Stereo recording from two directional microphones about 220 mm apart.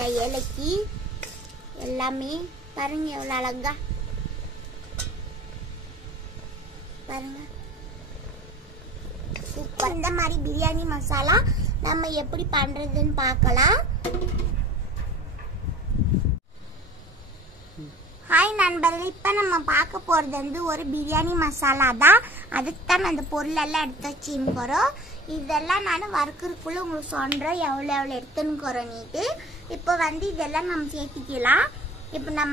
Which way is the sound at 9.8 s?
10° right (ahead or behind).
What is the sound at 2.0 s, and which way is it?
A child's voice, 20° right (ahead or behind).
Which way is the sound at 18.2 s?
5° right (ahead or behind).